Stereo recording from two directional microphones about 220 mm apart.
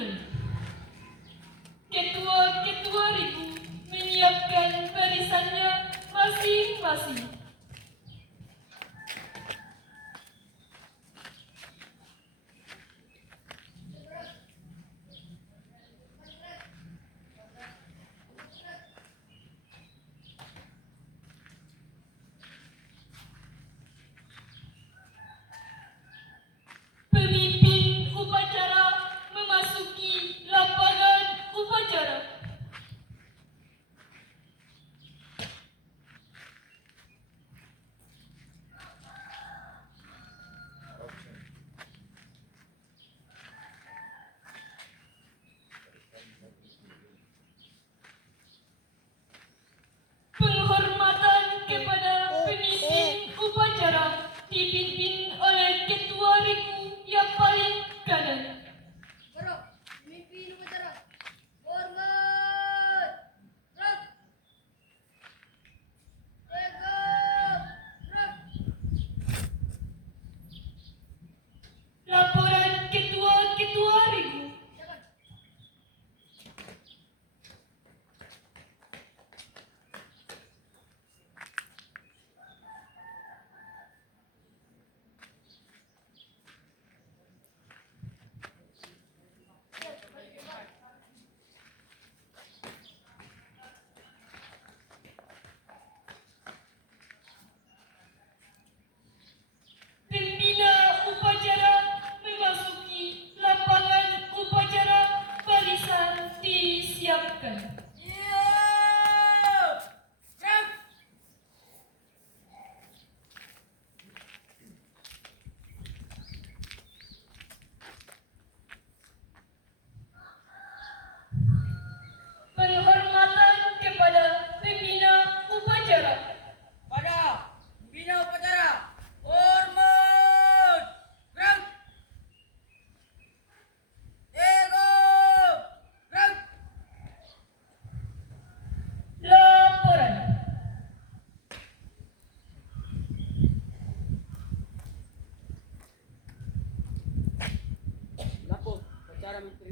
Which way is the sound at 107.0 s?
35° right (ahead or behind).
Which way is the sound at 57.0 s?
20° right (ahead or behind).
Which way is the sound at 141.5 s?
10° right (ahead or behind).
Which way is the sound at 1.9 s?
25° right (ahead or behind).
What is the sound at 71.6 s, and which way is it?
Singing, 35° right (ahead or behind).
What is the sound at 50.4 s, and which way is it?
Music, 25° right (ahead or behind).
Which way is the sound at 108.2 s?
25° left (ahead or behind).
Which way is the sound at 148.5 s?
20° left (ahead or behind).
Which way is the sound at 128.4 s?
45° left (ahead or behind).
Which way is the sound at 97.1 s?
5° left (ahead or behind).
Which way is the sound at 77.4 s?
35° right (ahead or behind).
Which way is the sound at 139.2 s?
45° right (ahead or behind).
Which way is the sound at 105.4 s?
35° right (ahead or behind).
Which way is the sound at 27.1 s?
20° right (ahead or behind).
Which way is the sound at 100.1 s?
35° right (ahead or behind).